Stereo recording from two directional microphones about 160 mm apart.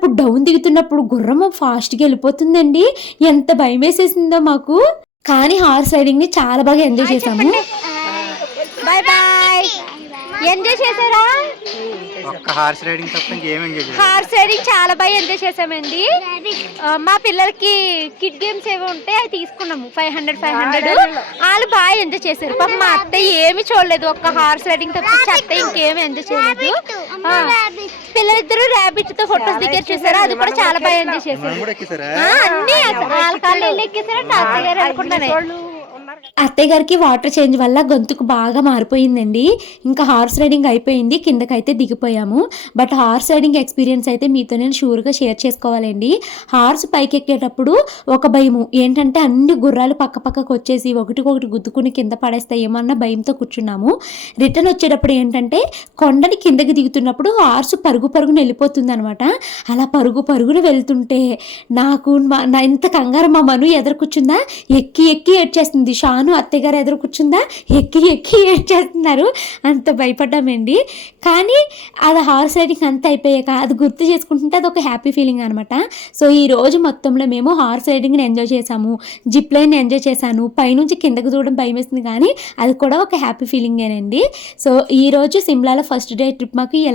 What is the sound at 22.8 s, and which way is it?
A woman's voice, 15° left (ahead or behind).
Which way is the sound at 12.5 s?
25° right (ahead or behind).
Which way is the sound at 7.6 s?
35° left (ahead or behind).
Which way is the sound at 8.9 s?
20° left (ahead or behind).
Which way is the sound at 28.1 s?
20° left (ahead or behind).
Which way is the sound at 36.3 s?
45° left (ahead or behind).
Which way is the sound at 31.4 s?
30° right (ahead or behind).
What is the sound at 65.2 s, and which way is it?
A woman's voice, 35° left (ahead or behind).